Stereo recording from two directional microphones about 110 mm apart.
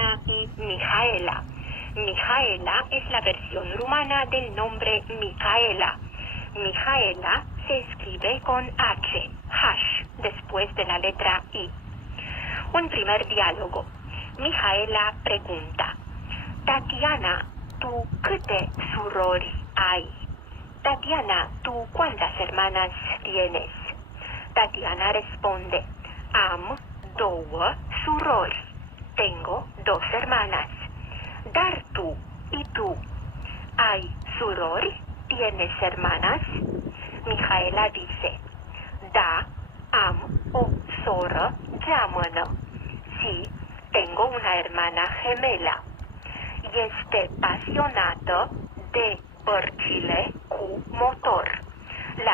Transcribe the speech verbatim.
Mijaela. Mijaela es la versión rumana del nombre Micaela. Mijaela se escribe con H, hash, después de la letra I. Un primer diálogo. Mijaela pregunta: Tatiana, ¿tú câte surori ai? Tatiana, ¿tú cuántas hermanas tienes? Tatiana responde: Am două surori. Tengo dos hermanas. Dar tú, ¿y tú? ¿Hay surori? ¿Tienes hermanas? Mijaela dice: Da, am o soră geamănă. Sí, tengo una hermana gemela. Este pasionată de bărcile cu motor.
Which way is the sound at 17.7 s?
20° left (ahead or behind).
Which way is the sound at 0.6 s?
5° left (ahead or behind).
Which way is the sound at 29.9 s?
25° left (ahead or behind).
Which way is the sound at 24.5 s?
20° left (ahead or behind).